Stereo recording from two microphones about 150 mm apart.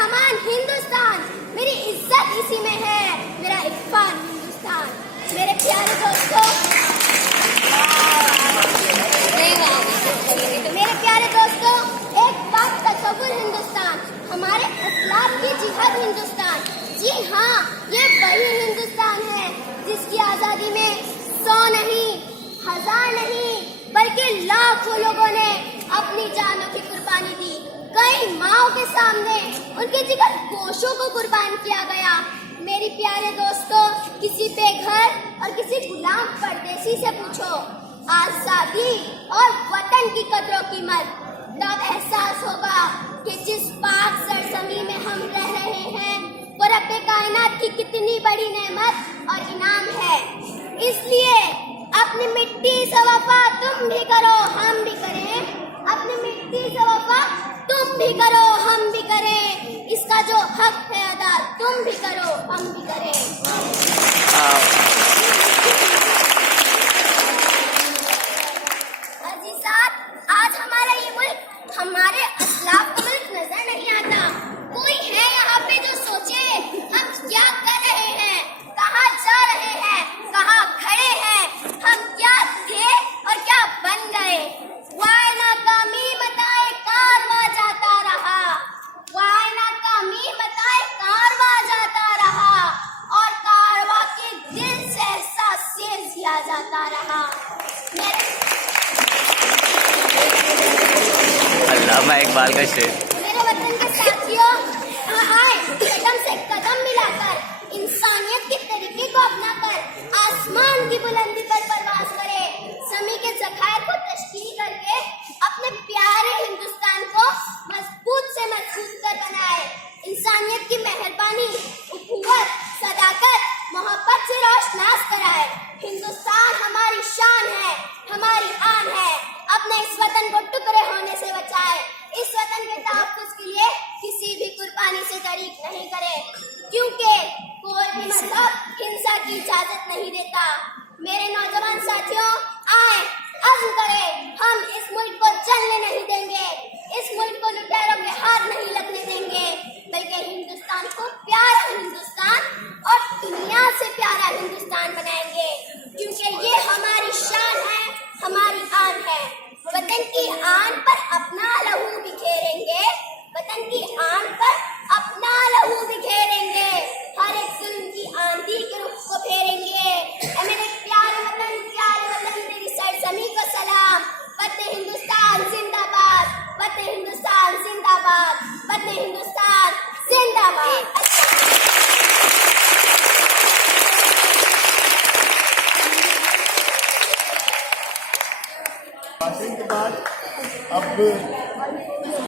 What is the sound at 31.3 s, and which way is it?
A child's voice, 25° left (ahead or behind).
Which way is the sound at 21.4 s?
20° left (ahead or behind).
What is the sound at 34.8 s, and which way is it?
A child's voice, 25° left (ahead or behind).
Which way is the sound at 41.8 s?
25° left (ahead or behind).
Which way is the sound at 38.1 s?
25° left (ahead or behind).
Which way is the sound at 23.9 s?
10° left (ahead or behind).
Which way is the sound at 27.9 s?
25° left (ahead or behind).